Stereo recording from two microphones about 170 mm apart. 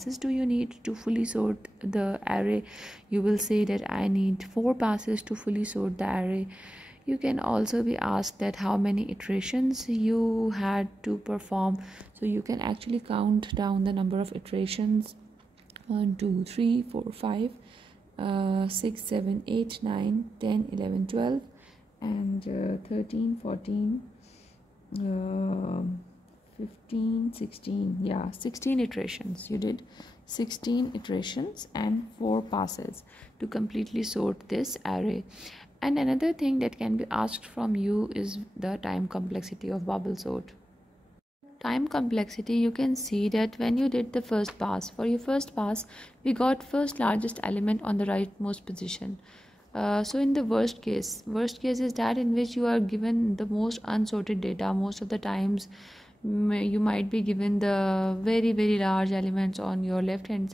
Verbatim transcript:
do you need to fully sort the array? You will say that I need four passes to fully sort the array. You can also be asked that how many iterations you had to perform. So you can actually count down the number of iterations: one, two, three, four, five, uh, six, seven, eight, nine, ten, eleven, twelve, and uh, thirteen, fourteen, uh, fifteen, sixteen. Yeah, sixteen iterations. You did sixteen iterations and four passes to completely sort this array. And another thing that can be asked from you is the time complexity of bubble sort. Time complexity, you can see that when you did the first pass, for your first pass, we got first largest element on the rightmost position. Uh, so in the worst case, worst case is that in which you are given the most unsorted data. Most of the times you might be given the very very large elements on your left hand side.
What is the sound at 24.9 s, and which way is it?
Speech, 40° left (ahead or behind).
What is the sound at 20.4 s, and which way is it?
Speech, 25° right (ahead or behind).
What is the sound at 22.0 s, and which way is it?
Speech, 25° left (ahead or behind).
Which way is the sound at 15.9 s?
35° right (ahead or behind).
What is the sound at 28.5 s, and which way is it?
Speech, 15° left (ahead or behind).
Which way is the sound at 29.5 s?
25° left (ahead or behind).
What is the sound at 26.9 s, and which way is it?
Speech, 35° left (ahead or behind).